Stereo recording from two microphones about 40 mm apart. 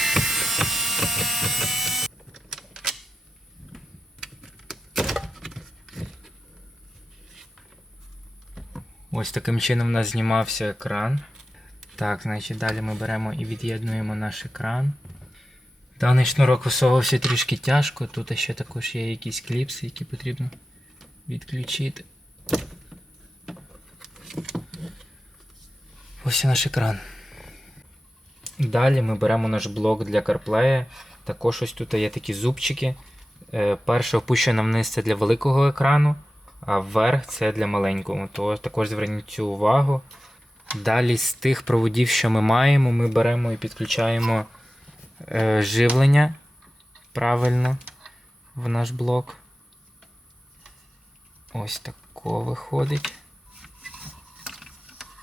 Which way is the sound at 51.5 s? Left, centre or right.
Centre.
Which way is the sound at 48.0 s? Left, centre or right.
Centre.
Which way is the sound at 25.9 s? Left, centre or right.
Centre.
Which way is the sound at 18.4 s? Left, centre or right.
Centre.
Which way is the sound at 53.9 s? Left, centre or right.
Right.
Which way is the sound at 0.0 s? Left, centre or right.
Centre.